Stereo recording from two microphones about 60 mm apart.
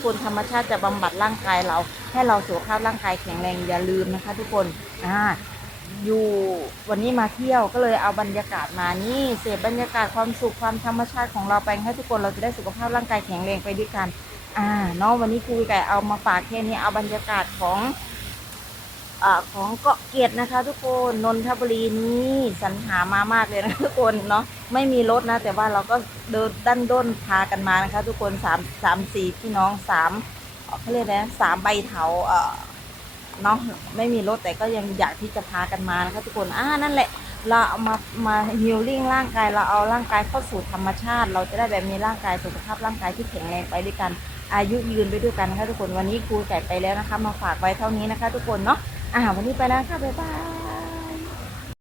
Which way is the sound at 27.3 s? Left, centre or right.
Centre.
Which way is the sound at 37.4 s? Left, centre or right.
Centre.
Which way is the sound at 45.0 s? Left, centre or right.
Right.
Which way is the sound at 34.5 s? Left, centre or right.
Centre.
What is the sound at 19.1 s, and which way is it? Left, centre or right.
Speech, centre.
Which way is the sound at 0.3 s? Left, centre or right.
Centre.